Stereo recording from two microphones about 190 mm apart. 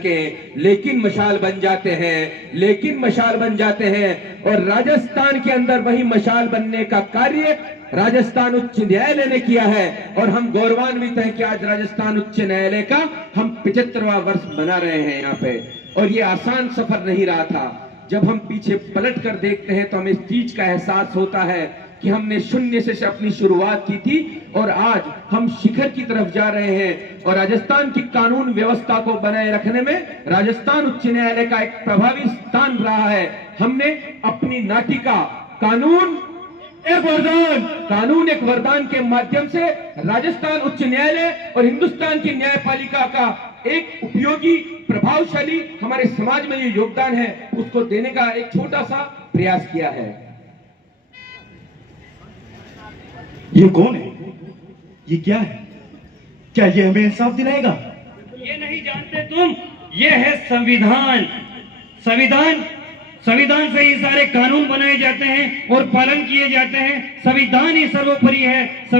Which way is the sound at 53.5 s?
70° right (ahead or behind).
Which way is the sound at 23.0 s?
70° right (ahead or behind).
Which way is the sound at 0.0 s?
65° right (ahead or behind).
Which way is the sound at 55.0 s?
75° right (ahead or behind).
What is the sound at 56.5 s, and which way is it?
A man's voice, 70° right (ahead or behind).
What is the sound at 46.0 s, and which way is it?
A man's voice, 70° right (ahead or behind).